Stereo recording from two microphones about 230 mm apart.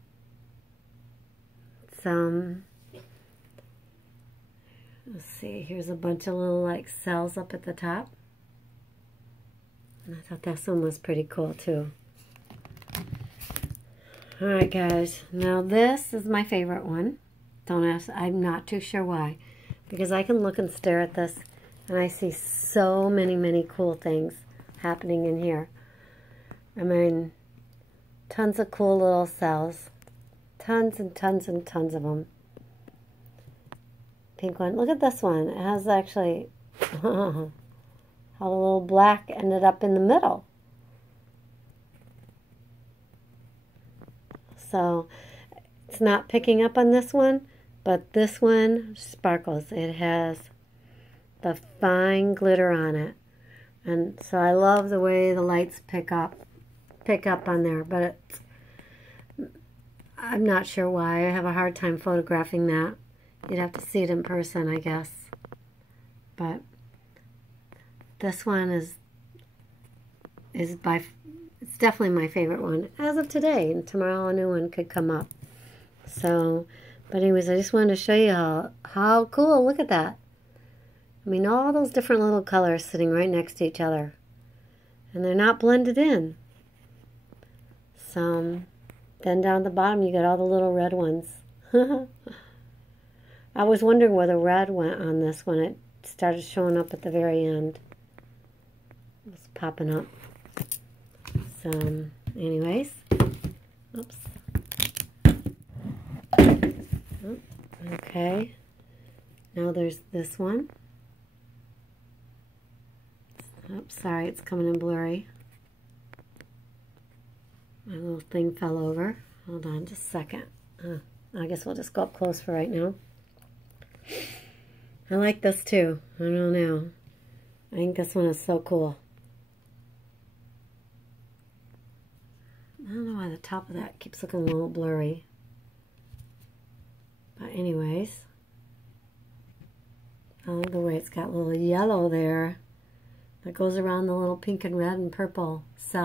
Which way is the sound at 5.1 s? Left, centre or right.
Centre.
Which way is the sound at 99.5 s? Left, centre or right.
Centre.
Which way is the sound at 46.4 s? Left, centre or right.
Centre.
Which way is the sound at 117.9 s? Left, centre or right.
Centre.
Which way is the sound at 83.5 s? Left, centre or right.
Centre.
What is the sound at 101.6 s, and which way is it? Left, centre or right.
Speech, centre.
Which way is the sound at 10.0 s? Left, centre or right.
Centre.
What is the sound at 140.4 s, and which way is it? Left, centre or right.
Speech, centre.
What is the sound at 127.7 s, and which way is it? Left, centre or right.
Speech, centre.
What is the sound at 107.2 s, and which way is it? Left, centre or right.
Speech, centre.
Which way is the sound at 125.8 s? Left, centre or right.
Centre.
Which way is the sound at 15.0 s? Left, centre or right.
Centre.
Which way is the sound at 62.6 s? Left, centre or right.
Centre.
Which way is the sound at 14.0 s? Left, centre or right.
Centre.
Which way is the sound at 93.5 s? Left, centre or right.
Centre.